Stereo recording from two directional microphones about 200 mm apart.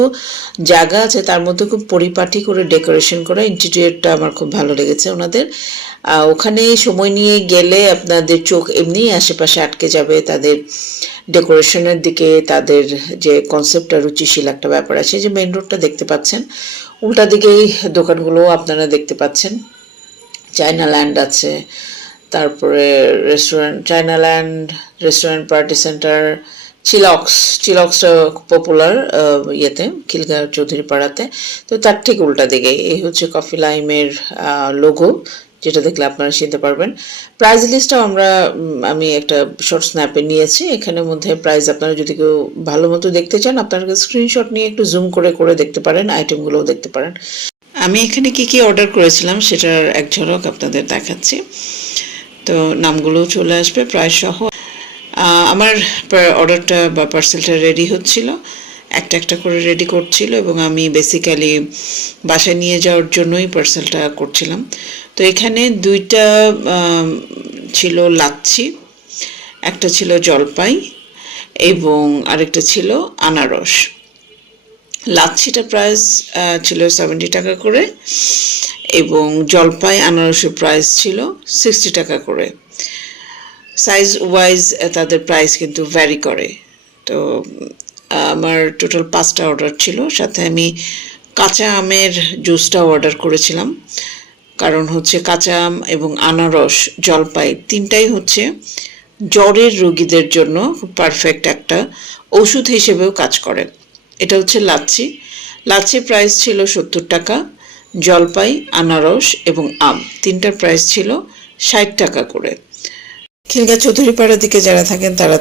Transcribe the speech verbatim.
জায়গা আছে তার মধ্যে খুব পরিপাটি করে ডেকোরেশন করা, ইন্টেরিয়রটা আমার খুব ভালো লেগেছে ওনাদের। ওখানে সময় নিয়ে গেলে আপনাদের চোখ এমনিই আশেপাশে আটকে যাবে তাদের ডেকোরেশনের দিকে, তাদের যে কনসেপ্টটা রুচিশীল একটা ব্যাপার আছে। যে মেইন রোডটা দেখতে পাচ্ছেন, উল্টা দিকেই দোকানগুলোও আপনারা দেখতে পাচ্ছেন। চায়না ল্যান্ড আছে, তারপরে restaurant, China land, restaurant, party centre, Chillox, চিলক্সটা popular ইয়েতে খিলগাঁও চৌধুরী পাড়াতে। তো তার ঠিক উল্টা দিকে এই হচ্ছে কফি লাইমের লোগো, যেটা দেখলে আপনারা চিনতে পারবেন। প্রাইস লিস্টটাও আমরা আমি একটা শর্ট স্ন্যাপে নিয়েছি। এখানের মধ্যে প্রাইস আপনারা যদি কেউ ভালো মতো দেখতে চান আপনারা স্ক্রিনশট নিয়ে একটু জুম করে করে দেখতে পারেন, আইটেমগুলোও দেখতে পারেন। আমি এখানে কি কি অর্ডার করেছিলাম সেটার এক ঝলক আপনাদের দেখাচ্ছি। তো নামগুলোও চলে আসবে প্রায় সহ। আমার অর্ডারটা বা পার্সেলটা রেডি হচ্ছিল, একটা একটা করে রেডি করছিল এবং আমি বেসিক্যালি বাসায় নিয়ে যাওয়ার জন্যই পার্সেলটা করছিলাম। তো এখানে দুইটা ছিল লাচ্ছি, একটা ছিল জলপাই এবং আরেকটা ছিল আনারস। লাচ্ছিটার প্রাইস ছিল সেভেন্টি টাকা করে এবং জলপাই আনারসের প্রাইস ছিল সিক্সটি টাকা করে। সাইজ ওয়াইজ তাদের প্রাইস কিন্তু ভ্যারি করে। তো আমার টোটাল পাঁচটা অর্ডার ছিল, সাথে আমি কাঁচা আমের জুসটাও অর্ডার করেছিলাম। কারণ হচ্ছে কাঁচা আম এবং আনারস, জলপাই তিনটাই হচ্ছে জ্বরের রোগীদের জন্য পারফেক্ট একটা ওষুধ হিসেবেও কাজ করে। এটা হচ্ছে লাচ্ছি। লাচ্ছির প্রাইস ছিল সত্তর টাকা, জলপাই, আনারস এবং আম তিনটার প্রাইস ছিল ষাট টাকা করে। খিলগাঁও চৌধুরী পাড়ার দিকে যারা থাকেন তারা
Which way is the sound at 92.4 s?
30° right (ahead or behind).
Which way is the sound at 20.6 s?
15° right (ahead or behind).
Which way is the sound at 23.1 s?
15° right (ahead or behind).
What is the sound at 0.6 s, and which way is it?
Speech, 20° right (ahead or behind).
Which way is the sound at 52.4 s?
35° right (ahead or behind).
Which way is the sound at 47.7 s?
35° right (ahead or behind).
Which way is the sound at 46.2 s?
15° right (ahead or behind).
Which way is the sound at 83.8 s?
35° right (ahead or behind).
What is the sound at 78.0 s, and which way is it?
Speech, 25° right (ahead or behind).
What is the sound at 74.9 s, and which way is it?
Speech, 30° right (ahead or behind).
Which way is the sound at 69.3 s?
30° right (ahead or behind).